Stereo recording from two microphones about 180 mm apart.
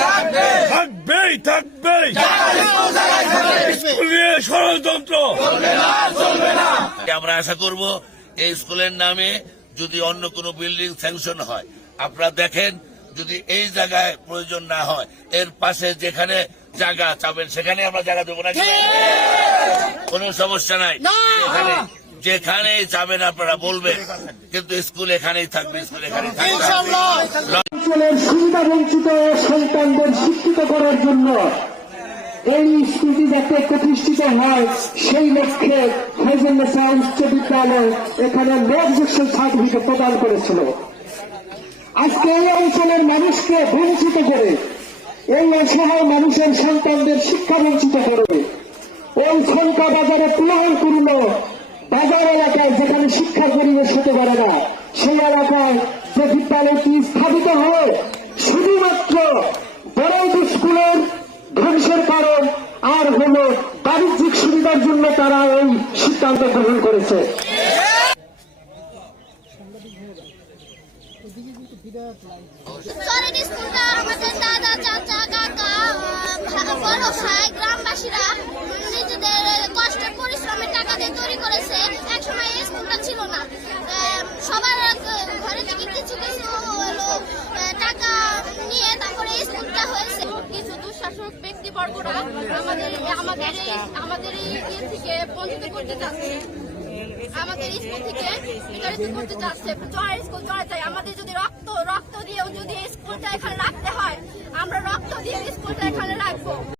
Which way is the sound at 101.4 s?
5° left (ahead or behind).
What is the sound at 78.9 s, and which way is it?
Chatter, centre (ahead or behind).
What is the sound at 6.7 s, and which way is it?
A man's voice, 10° left (ahead or behind).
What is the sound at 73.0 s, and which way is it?
Children playing, centre (ahead or behind).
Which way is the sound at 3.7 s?
5° right (ahead or behind).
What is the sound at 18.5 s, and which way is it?
Speech, 35° left (ahead or behind).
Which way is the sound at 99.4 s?
Centre (ahead or behind).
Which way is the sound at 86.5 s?
Centre (ahead or behind).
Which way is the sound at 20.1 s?
10° left (ahead or behind).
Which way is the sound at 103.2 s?
5° left (ahead or behind).